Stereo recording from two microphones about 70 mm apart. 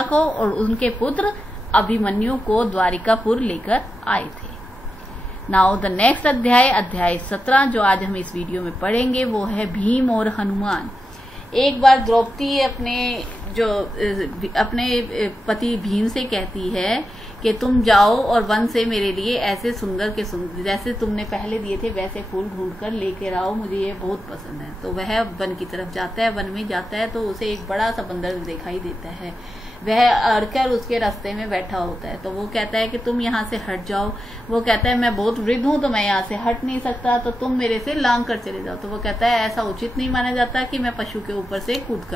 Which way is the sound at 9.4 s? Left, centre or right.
Left.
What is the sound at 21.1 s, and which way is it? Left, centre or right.
A woman's voice, centre.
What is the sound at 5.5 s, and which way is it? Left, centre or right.
A woman's voice, left.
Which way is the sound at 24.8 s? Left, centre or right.
Centre.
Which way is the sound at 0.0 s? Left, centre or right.
Left.